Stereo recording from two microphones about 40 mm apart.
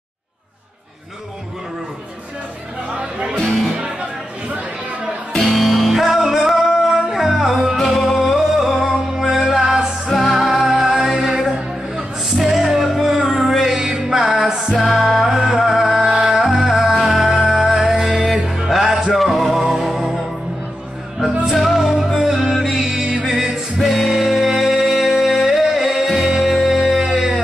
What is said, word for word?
Another one we're gonna river. How long, how long will I slide, separate my side? I don't, I don't believe it's fair.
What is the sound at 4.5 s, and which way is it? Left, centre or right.
Chatter, right.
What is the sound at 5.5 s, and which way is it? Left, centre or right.
Music, centre.